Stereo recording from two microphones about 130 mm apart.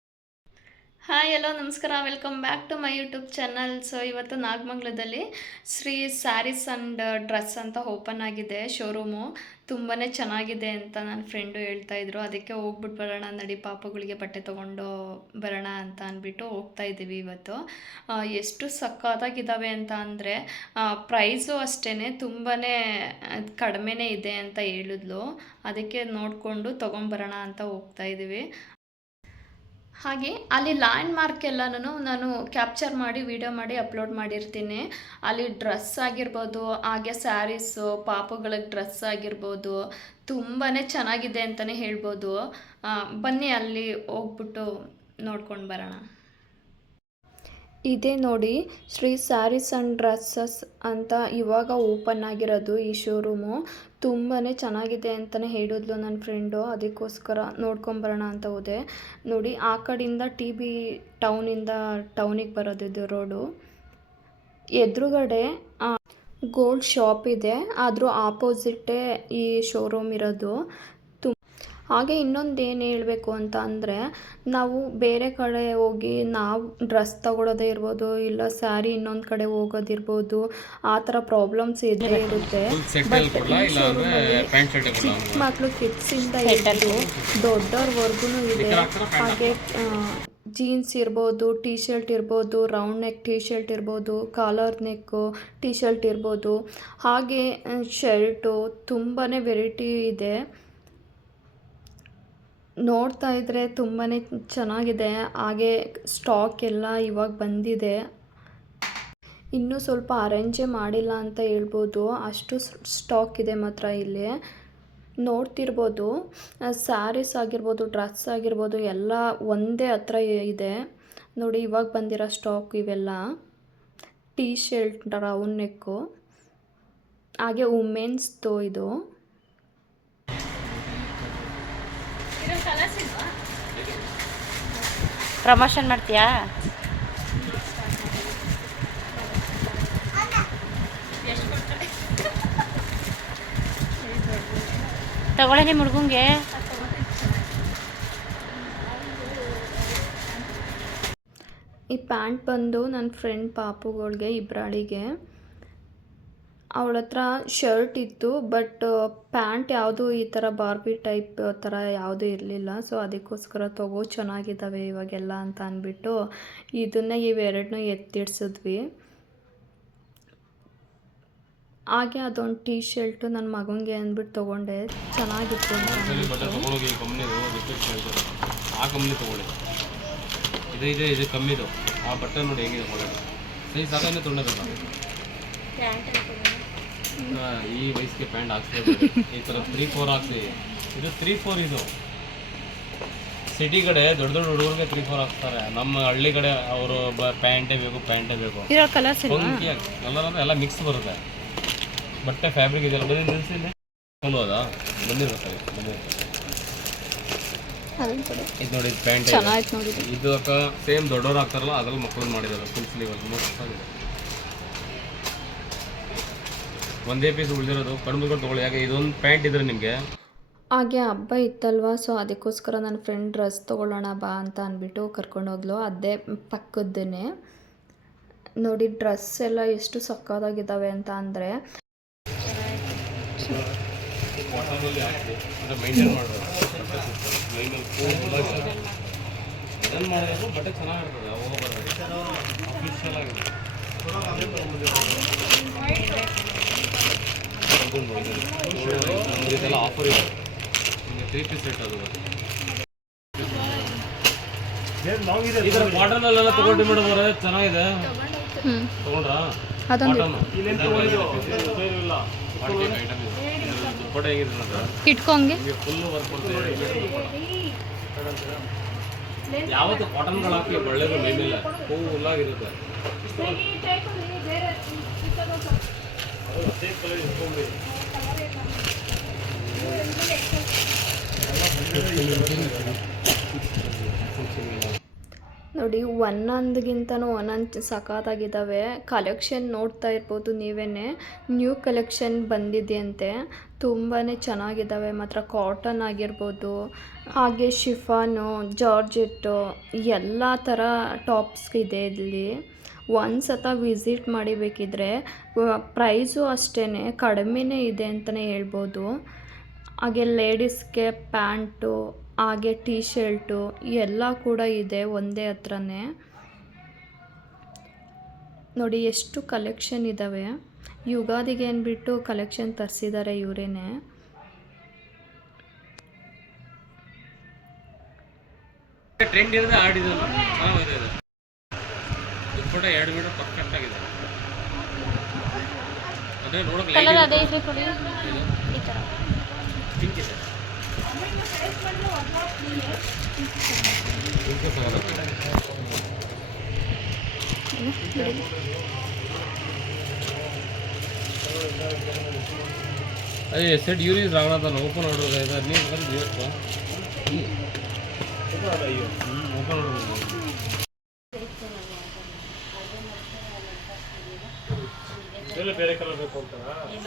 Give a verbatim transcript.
Hi hello ನಮಸ್ಕಾರ, welcome back to my YouTube channel. So ಇವತ್ತು ನಾಗಮಂಗಲದಲ್ಲಿ Shri saris and dress ಅಂತ open ಆಗಿದೆ ಶೋರೂಮು. ತುಂಬಾ ಚೆನ್ನಾಗಿದೆ ಅಂತ ನನ್ನ ಫ್ರೆಂಡು ಹೇಳ್ತಾಯಿದ್ರು. ಅದಕ್ಕೆ ಹೋಗ್ಬಿಟ್ಟು ಬರೋಣ ನಡಿ, ಪಾಪಗಳಿಗೆ ಬಟ್ಟೆ ತೊಗೊಂಡು ಬರೋಣ ಅಂತ ಅಂದ್ಬಿಟ್ಟು ಹೋಗ್ತಾ ಇದ್ದೀವಿ ಇವತ್ತು. ಎಷ್ಟು ಸಕ್ಕತ್ತಾಗಿದ್ದಾವೆ ಅಂತ ಅಂದರೆ ಪ್ರೈಸು ಅಷ್ಟೇ ತುಂಬಾ ಕಡಿಮೆನೇ ಇದೆ ಅಂತ ಹೇಳಿದ್ಲು. ಅದಕ್ಕೆ ನೋಡಿಕೊಂಡು ತೊಗೊಂಬರೋಣ ಅಂತ ಹೋಗ್ತಾ ಇದ್ದೀವಿ. ಹಾಗೆ ಅಲ್ಲಿ ಲ್ಯಾಂಡ್ ಮಾರ್ಕ್ ಎಲ್ಲನೂ ನಾನು ಕ್ಯಾಪ್ಚರ್ ಮಾಡಿ ವಿಡಿಯೋ ಮಾಡಿ ಅಪ್ಲೋಡ್ ಮಾಡಿರ್ತೀನಿ. ಅಲ್ಲಿ ಡ್ರೆಸ್ ಆಗಿರ್ಬೋದು, ಹಾಗೆ ಸ್ಯಾರೀಸು, ಪಾಪುಗಳಿಗೆ ಡ್ರೆಸ್ ಆಗಿರ್ಬೋದು, ತುಂಬಾ ಚೆನ್ನಾಗಿದೆ ಅಂತಲೇ ಹೇಳ್ಬೋದು. ಬನ್ನಿ ಅಲ್ಲಿ ಹೋಗ್ಬಿಟ್ಟು ನೋಡ್ಕೊಂಡು ಬರೋಣ. ಇದೇ ನೋಡಿ ಶ್ರೀ ಸ್ಯಾರೀಸ್ ಆ್ಯಂಡ್ ಡ್ರೆಸ್ಸಸ್ ಅಂತ ಇವಾಗ ಓಪನ್ ಆಗಿರೋದು ಈ ಶೋರೂಮು. ತುಂಬಾ ಚೆನ್ನಾಗಿದೆ ಅಂತಲೇ ಹೇಳಿದ್ಲು ನನ್ನ ಫ್ರೆಂಡು. ಅದಕ್ಕೋಸ್ಕರ ನೋಡ್ಕೊಂಬರೋಣ ಅಂತ ಹೋದೆ. ನೋಡಿ ಆ ಕಡೆಯಿಂದ ಟಿ ಬಿ ಟೌನಿಂದ ಟೌನಿಗೆ ಬರೋದಿದ್ದು ರೋಡು. ಎದುರುಗಡೆ ಗೋಲ್ಡ್ ಶಾಪ್ ಇದೆ, ಆದರೂ ಆಪೋಸಿಟ್ಟೇ ಈ ಶೋರೂಮ್ ಇರೋದು. ಹಾಗೆ ಇನ್ನೊಂದು ಏನು ಹೇಳಬೇಕು ಅಂತ ಅಂದರೆ, ನಾವು ಬೇರೆ ಕಡೆ ಹೋಗಿ ನಾವು ಡ್ರೆಸ್ ತಗೊಳ್ಳೋದೇ ಇರ್ಬೋದು, ಇಲ್ಲ ಸ್ಯಾರಿ ಇನ್ನೊಂದು ಕಡೆ ಹೋಗೋದಿರ್ಬೋದು, ಆ ಥರ ಪ್ರಾಬ್ಲಮ್ಸ್ ಇದ್ದೇ ಇರುತ್ತೆ. ಬಟ್ ಈ ಶೋರೂಮಲ್ಲಿ ಚಿಕ್ಕ ಮಕ್ಕಳು ಕಿಡ್ಸಿಂದ ಹಿಡಿದು ದೊಡ್ಡವ್ರವರೆಗೂ ಇದೆ. ಹಾಗೆ ಜೀನ್ಸ್ ಇರ್ಬೋದು, ಟೀ ಶರ್ಟ್ ಇರ್ಬೋದು, ರೌಂಡ್ ನೆಕ್ ಟೀ ಶರ್ಟ್ ಇರ್ಬೋದು, ಕಾಲರ್ ನೆಕ್ಕು ಟೀ ಶರ್ಟ್ ಇರ್ಬೋದು, ಹಾಗೆ ಶರ್ಟು ತುಂಬಾ ವೆರೈಟಿ ಇದೆ. ನೋಡ್ತಾ ಇದ್ದರೆ ತುಂಬಾ ಚೆನ್ನಾಗಿದೆ. ಹಾಗೆ ಸ್ಟಾಕ್ ಎಲ್ಲ ಇವಾಗ ಬಂದಿದೆ. ಇನ್ನೂ ಸ್ವಲ್ಪ ಅರೇಂಜೇ ಮಾಡಿಲ್ಲ ಅಂತ ಹೇಳ್ಬೋದು, ಅಷ್ಟು ಸ್ಟಾಕ್ ಇದೆ ಮಾತ್ರ ಇಲ್ಲಿ. ನೋಡ್ತಿರ್ಬೋದು ಸ್ಯಾರೀಸ್ ಆಗಿರ್ಬೋದು, ಡ್ರೆಸ್ ಆಗಿರ್ಬೋದು, ಎಲ್ಲ ಒಂದೇ ಹತ್ರ ಇದೆ. ನೋಡಿ ಇವಾಗ ಬಂದಿರೋ ಸ್ಟಾಕ್ ಇವೆಲ್ಲ. ಟೀ ಶರ್ಟ್ ರೌಂಡ್ ನೆಕ್ಕು, ಹಾಗೆ ವುಮೆನ್ಸ್ದು ಇದು. ಪ್ರಮೋಷನ್ ಮಾಡ್ತೀಯಾ? ತಗೊಳ್ಳಿ ನಿಮ್ಮ ಹುಡುಗಂಗೆ. ಈ ಪ್ಯಾಂಟ್ ಬಂದು ನನ್ನ ಫ್ರೆಂಡ್ ಪಾಪುಗಳಿಗೆ ಇಬ್ರಾಳಿಗೆ. ಅವಳ ಹತ್ರ ಶರ್ಟ್ ಇತ್ತು, ಬಟ್ ಪ್ಯಾಂಟ್ ಯಾವುದು ಈ ಥರ ಬಾರ್ಬಿ ಟೈಪ್ ಥರ ಯಾವುದೂ ಇರಲಿಲ್ಲ. ಸೊ ಅದಕ್ಕೋಸ್ಕರ ತಗೋ ಚೆನ್ನಾಗಿದ್ದಾವೆ ಇವಾಗೆಲ್ಲ ಅಂತ ಅಂದ್ಬಿಟ್ಟು ಇದನ್ನೇ ಇವೆರಡನ್ನೂ ಎತ್ತಿಡ್ಸಿದ್ವಿ. ಹಾಗೆ ಅದೊಂದು ಟೀ ಶರ್ಟು ನನ್ನ ಮಗನಿಗೆ ಅಂದ್ಬಿಟ್ಟು ತೊಗೊಂಡೆ, ಚೆನ್ನಾಗಿತ್ತು ಅಂತ ಅಂದ್ಬಿಟ್ಟು. ಈ ವಯಸ್ಸಿಗೆ ಪ್ಯಾಂಟ್ ಹಾಕ್ಸ್ಬೇಕು. ಈ ಥರ ತ್ರೀ ಫೋರ್ ಹಾಕ್ಸಿ. ಇದು ತ್ರೀ ಫೋರ್ ಇದು ಸಿಟಿ ಕಡೆ ದೊಡ್ಡ ದೊಡ್ಡ ಹುಡುಗರಿಗೆ ತ್ರೀ ಫೋರ್ ಹಾಕ್ತಾರೆ. ನಮ್ಮ ಹಳ್ಳಿ ಕಡೆ ಅವರು ಪ್ಯಾಂಟೇ ಬೇಕು ಪ್ಯಾಂಟೇ ಬೇಕು. ಕಲರ್ ಅಂದ್ರೆ ಎಲ್ಲ ಮಿಕ್ಸ್ ಬರುತ್ತೆ. ಬಟ್ಟೆ ಫ್ಯಾಬ್ರಿಕ್ ಇದೆಯಲ್ಲ ಬರೀ ನಿಲ್ಸಿಲ್ಲ ಹೌದಾ ಬಂದಿರುತ್ತೆ ಬಂದಿರುತ್ತೆ. ಇದು ನೋಡಿ ಪ್ಯಾಂಟ್ ಇದು ಅಕ್ಕ ಸೇಮ್ ದೊಡ್ಡವ್ರು ಹಾಕ್ತಾರಲ್ಲ ಅದ್ರಲ್ಲಿ ಮಕ್ಕಳು ಮಾಡಿದ್ದಾರೆ ಫುಲ್ ಸ್ಲೀವ್ ಅಲ್ಲಿ ಮಸ್ತ್ ಆಗಿದೆ. ಒಂದೇ ಪೀಸ್ ಉಳಿದಿರೋದು ಕಡಿಮೆ ತೊಗೊಳ್ಳಿ. ಯಾಕೆ ಇದೊಂದು ಪ್ಯಾಂಟ್ ಇದ್ರೆ ನಿಮಗೆ ಹಾಗೆ ಹಬ್ಬ ಇತ್ತಲ್ವ, ಸೊ ಅದಕ್ಕೋಸ್ಕರ ನನ್ನ ಫ್ರೆಂಡ್ ಡ್ರೆಸ್ ತೊಗೊಳ್ಳೋಣ ಬಾ ಅಂತ ಅಂದ್ಬಿಟ್ಟು ಕರ್ಕೊಂಡು ಹೋದ್ಲು. ಅದೇ ಪಕ್ಕದ್ದೇನೆ ನೋಡಿ ಡ್ರೆಸ್ ಎಲ್ಲ ಎಷ್ಟು ಸಕ್ಕತ್ತಾಗಿದ್ದಾವೆ ಅಂತ ಅಂದರೆ ಬಟ್ಟೆ ಚೆನ್ನಾಗಿರ್ತದೆ. ಇದೆಲ್ಲ ಆಫರ್ ಇದೆ ತ್ರೀ ಪೀಸ್ ಸೆಟ್. ಅದು ಇದರ ಕಾಟನಲ್ಲೆಲ್ಲ ತಗೊಂಡು ಮೇಡಮ್ ಚೆನ್ನಾಗಿದೆ ತಗೊಂಡ್ರಾ ಇಟ್ಕೊಂಗೆ ಫುಲ್ ವರ್ಕ್ ಕೊಡ್ತೀವಿ. ಯಾವತ್ತು ಕಾಟನ್ಗಳು ಹಾಕಿ ಒಳ್ಳೇದು ಮೇಲಿಲ್ಲ ಫುಲ್ ಆಗಿರುತ್ತೆ. ನೋಡಿ ಒಂದೊಂದಗಿಂತನೂ ಒಂದೊಂದು ಸಖತ್ತಾಗಿದ್ದಾವೆ. ಕಲೆಕ್ಷನ್ ನೋಡ್ತಾ ಇರ್ಬೋದು ನೀವೇ. ನ್ಯೂ ಕಲೆಕ್ಷನ್ ಬಂದಿದೆಯಂತೆ, ತುಂಬಾ ಚೆನ್ನಾಗಿದ್ದಾವೆ ಮಾತ್ರ. ಕಾಟನ್ ಆಗಿರ್ಬೋದು, ಹಾಗೆ ಶಿಫಾನು, ಜಾರ್ಜೆಟ್ಟು ಎಲ್ಲ ಥರ ಟಾಪ್ಸ್ ಇದೆ ಇಲ್ಲಿ. ಒಂದು ಸತ ವಿಸಿಟ್ ಮಾಡಿ. ಬೇಕಿದ್ರೆ ಪ್ರೈಸು ಅಷ್ಟೇ ಕಡಿಮೆನೇ ಇದೆ ಅಂತಲೇ ಹೇಳ್ಬೋದು. ಹಾಗೆ ಲೇಡೀಸ್ಗೆ ಪ್ಯಾಂಟು ಹಾಗೆ ಟೀ ಶರ್ಟು ಎಲ್ಲ ಕೂಡ ಇದೆ ಒಂದೇ ಹತ್ರನೇ. ನೋಡಿ ಎಷ್ಟು ಕಲೆಕ್ಷನ್ ಇದ್ದಾವೆ. ಯುಗಾದಿಗೆ ಅಂದ್ಬಿಟ್ಟು ಕಲೆಕ್ಷನ್ ತರಿಸಿದ್ದಾರೆ ಇವರೇನೆ. ಟ್ರೆಂಡ್ ಇರೋದೇ ಆಡಿದ್ರು ಚೆನ್ನಾಗಿದೆ. ದುಪ್ಪಟ್ಟ ಎರಡು ಮೀಟರ್ ಪರ್ಫೆಕ್ಟ್ ಆಗಿದೆ. ಅದೇ ನೋಡಕ್ಕೆ ಕಲರ್ ಅದೇ ಇದೆ ಕೊಡಿ ಈ ತರ ಪಿಂಕ್ ಇದೆ. ಪಿಂಕ್ ತಗೊಳ್ಳಿ. ಅದೇ ಸೆಟ್ ಯೂರಿಸ್ ರಾಗಣದಲ್ಲ ಓಪನ್ ಆರ್ಡರ್ ಇದೆ. ನೀವು ಬಂದು ಇವತ್ತು ಓಪನ್ ಆರ್ಡರ್ ಬೇರೆ ಕಲರ್ ಬೇಕು ಅಂತ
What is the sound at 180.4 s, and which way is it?
Speech, 5° left (ahead or behind).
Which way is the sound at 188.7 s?
15° left (ahead or behind).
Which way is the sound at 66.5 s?
30° right (ahead or behind).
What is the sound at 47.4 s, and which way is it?
A woman's voice, 30° right (ahead or behind).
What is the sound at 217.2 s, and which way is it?
Speech, centre (ahead or behind).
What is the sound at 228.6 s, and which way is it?
A woman's voice, 20° right (ahead or behind).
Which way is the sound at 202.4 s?
55° left (ahead or behind).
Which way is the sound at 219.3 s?
5° left (ahead or behind).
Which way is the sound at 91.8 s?
20° right (ahead or behind).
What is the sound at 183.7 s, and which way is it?
Speech, 30° left (ahead or behind).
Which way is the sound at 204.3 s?
55° left (ahead or behind).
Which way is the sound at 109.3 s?
20° right (ahead or behind).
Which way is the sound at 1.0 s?
5° left (ahead or behind).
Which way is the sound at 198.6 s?
20° right (ahead or behind).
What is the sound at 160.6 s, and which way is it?
Speech, 20° right (ahead or behind).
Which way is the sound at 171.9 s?
15° right (ahead or behind).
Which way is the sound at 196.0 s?
50° left (ahead or behind).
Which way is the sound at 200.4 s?
45° left (ahead or behind).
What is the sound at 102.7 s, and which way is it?
Speech, 15° right (ahead or behind).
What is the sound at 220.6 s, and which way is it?
A woman's voice, 35° right (ahead or behind).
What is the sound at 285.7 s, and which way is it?
A woman's voice, 20° right (ahead or behind).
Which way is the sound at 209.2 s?
25° left (ahead or behind).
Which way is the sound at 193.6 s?
50° left (ahead or behind).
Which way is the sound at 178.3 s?
10° right (ahead or behind).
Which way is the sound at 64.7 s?
20° right (ahead or behind).